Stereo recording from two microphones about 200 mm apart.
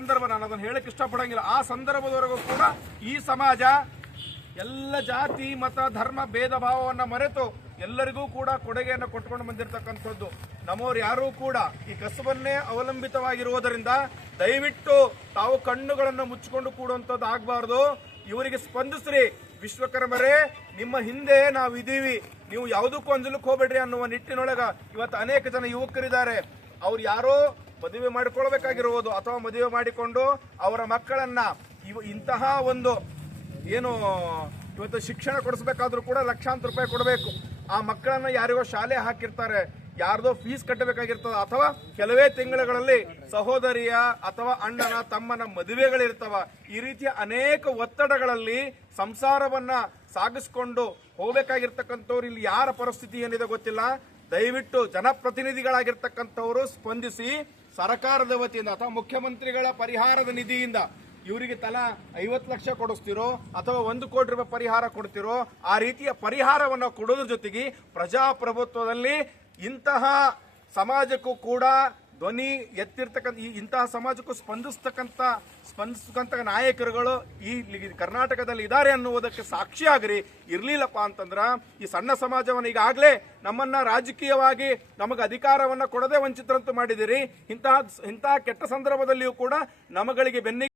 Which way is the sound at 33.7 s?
5° right (ahead or behind).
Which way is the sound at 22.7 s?
5° right (ahead or behind).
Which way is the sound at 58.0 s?
40° right (ahead or behind).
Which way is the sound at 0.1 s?
5° left (ahead or behind).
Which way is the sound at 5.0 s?
Centre (ahead or behind).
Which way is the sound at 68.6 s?
5° right (ahead or behind).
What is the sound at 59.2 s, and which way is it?
A man's voice, 60° right (ahead or behind).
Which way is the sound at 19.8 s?
5° left (ahead or behind).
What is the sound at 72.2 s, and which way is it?
A man's voice, 15° right (ahead or behind).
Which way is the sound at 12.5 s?
Centre (ahead or behind).